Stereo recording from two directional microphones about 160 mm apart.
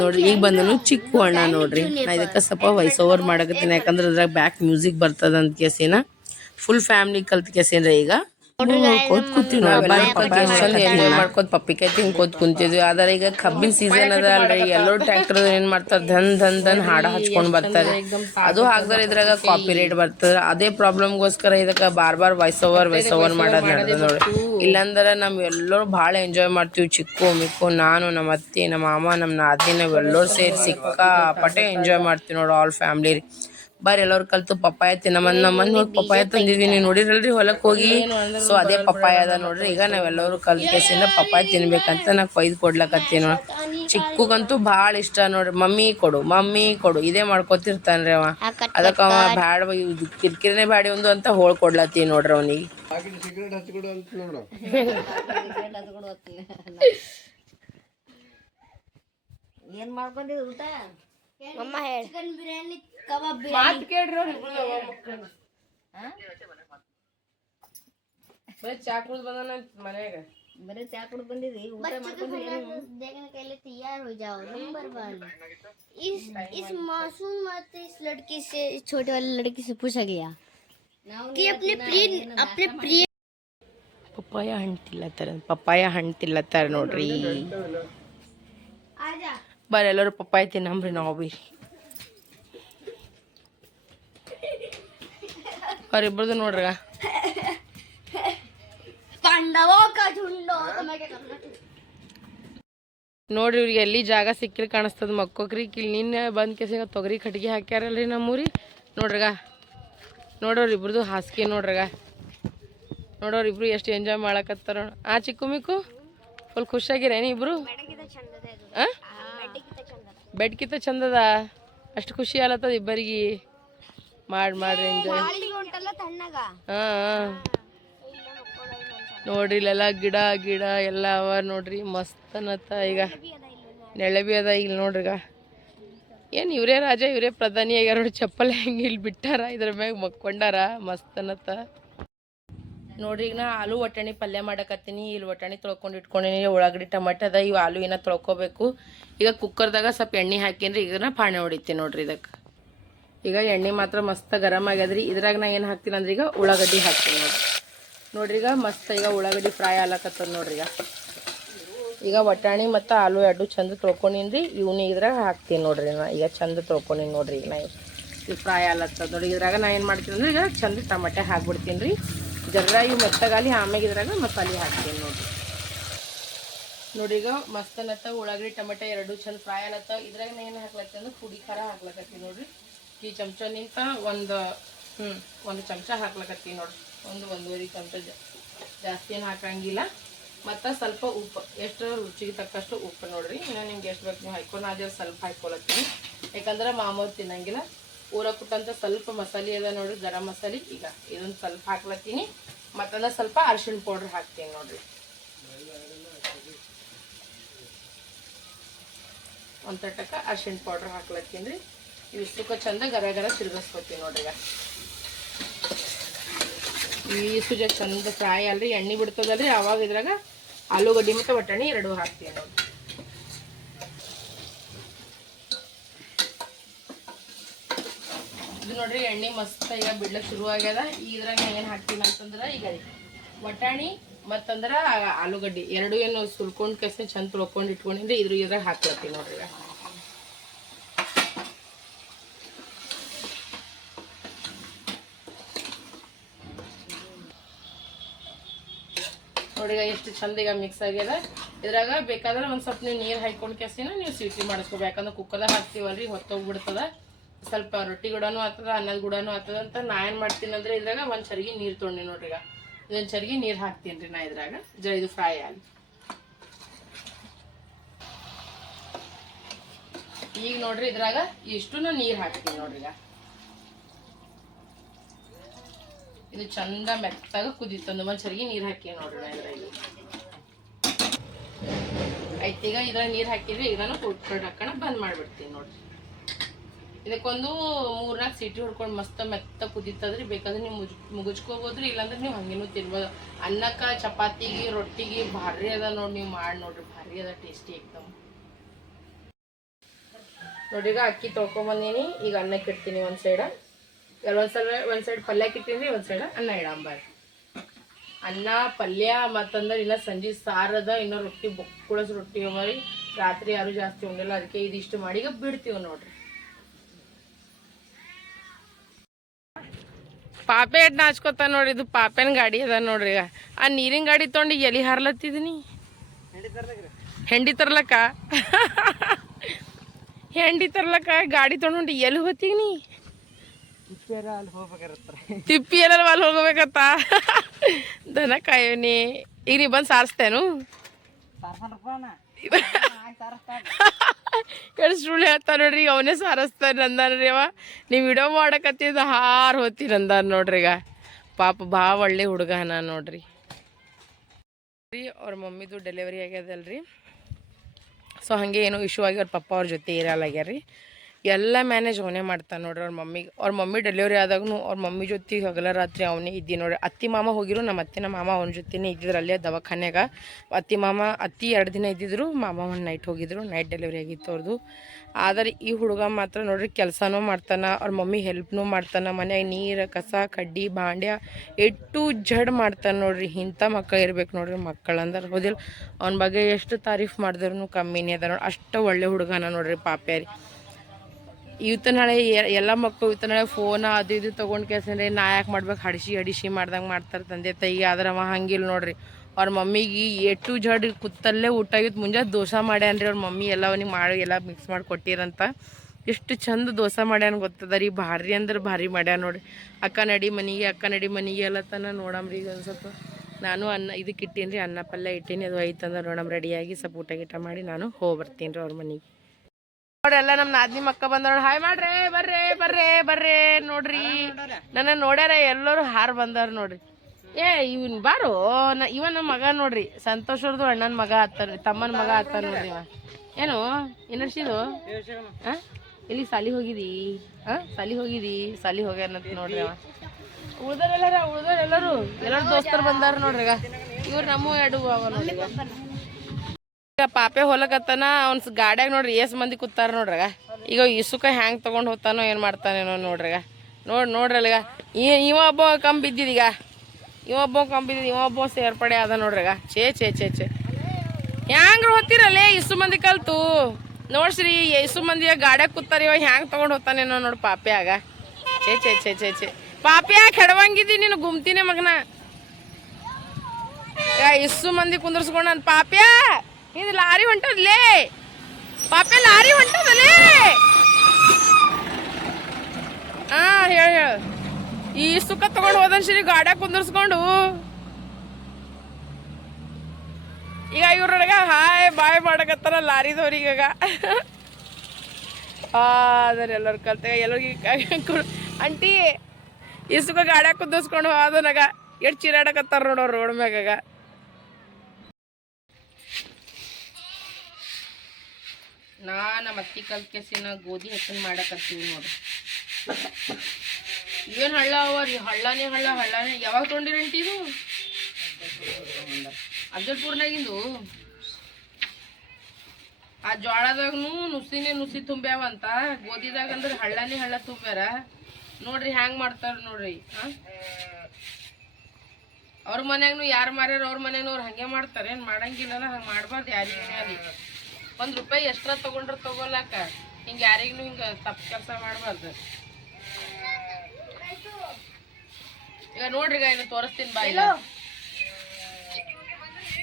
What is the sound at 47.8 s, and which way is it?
Speech, 10° left (ahead or behind).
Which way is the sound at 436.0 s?
15° right (ahead or behind).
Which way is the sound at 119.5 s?
25° left (ahead or behind).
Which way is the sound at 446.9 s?
5° right (ahead or behind).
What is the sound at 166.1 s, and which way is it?
Speech, 20° right (ahead or behind).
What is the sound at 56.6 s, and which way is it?
Speech, 10° left (ahead or behind).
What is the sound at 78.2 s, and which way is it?
A woman's voice, 50° left (ahead or behind).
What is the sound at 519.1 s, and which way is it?
Rub, centre (ahead or behind).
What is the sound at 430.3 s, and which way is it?
A man's voice, 15° right (ahead or behind).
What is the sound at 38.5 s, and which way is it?
Speech, 15° left (ahead or behind).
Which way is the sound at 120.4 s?
5° right (ahead or behind).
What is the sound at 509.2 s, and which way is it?
Speech, 10° left (ahead or behind).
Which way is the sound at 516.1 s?
35° left (ahead or behind).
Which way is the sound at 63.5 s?
15° left (ahead or behind).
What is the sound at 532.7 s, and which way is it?
A man's voice, 35° left (ahead or behind).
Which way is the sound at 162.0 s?
20° right (ahead or behind).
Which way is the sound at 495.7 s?
5° right (ahead or behind).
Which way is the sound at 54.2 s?
10° left (ahead or behind).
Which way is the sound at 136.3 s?
5° left (ahead or behind).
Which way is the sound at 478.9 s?
5° right (ahead or behind).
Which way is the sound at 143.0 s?
10° right (ahead or behind).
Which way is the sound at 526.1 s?
40° left (ahead or behind).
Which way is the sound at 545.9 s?
35° left (ahead or behind).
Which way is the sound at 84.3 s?
10° left (ahead or behind).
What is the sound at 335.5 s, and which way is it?
Speech, centre (ahead or behind).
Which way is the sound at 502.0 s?
10° right (ahead or behind).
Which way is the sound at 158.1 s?
15° right (ahead or behind).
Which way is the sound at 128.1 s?
80° left.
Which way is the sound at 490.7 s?
5° right (ahead or behind).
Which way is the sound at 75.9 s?
35° right (ahead or behind).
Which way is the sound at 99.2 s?
90° left.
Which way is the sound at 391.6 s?
5° left (ahead or behind).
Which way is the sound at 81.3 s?
90° left.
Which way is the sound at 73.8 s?
20° right (ahead or behind).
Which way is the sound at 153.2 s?
15° right (ahead or behind).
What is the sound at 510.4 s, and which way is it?
Speech, 30° left (ahead or behind).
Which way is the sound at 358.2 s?
Centre (ahead or behind).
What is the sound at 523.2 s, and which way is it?
A man's voice, 30° left (ahead or behind).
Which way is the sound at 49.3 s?
15° left (ahead or behind).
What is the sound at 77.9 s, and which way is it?
Speech, 25° left (ahead or behind).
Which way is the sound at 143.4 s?
10° right (ahead or behind).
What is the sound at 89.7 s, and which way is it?
Speech, centre (ahead or behind).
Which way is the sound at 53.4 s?
55° left (ahead or behind).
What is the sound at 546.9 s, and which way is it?
Speech, 10° left (ahead or behind).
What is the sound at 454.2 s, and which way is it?
Speech, centre (ahead or behind).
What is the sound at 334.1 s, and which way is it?
Speech, 30° left (ahead or behind).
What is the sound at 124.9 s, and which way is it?
Speech, 25° left (ahead or behind).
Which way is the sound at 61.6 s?
Centre (ahead or behind).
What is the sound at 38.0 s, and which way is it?
Speech, 30° left (ahead or behind).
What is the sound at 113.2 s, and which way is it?
Speech, 5° right (ahead or behind).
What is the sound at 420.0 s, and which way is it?
Speech, 15° right (ahead or behind).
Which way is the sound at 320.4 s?
Centre (ahead or behind).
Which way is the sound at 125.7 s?
25° left (ahead or behind).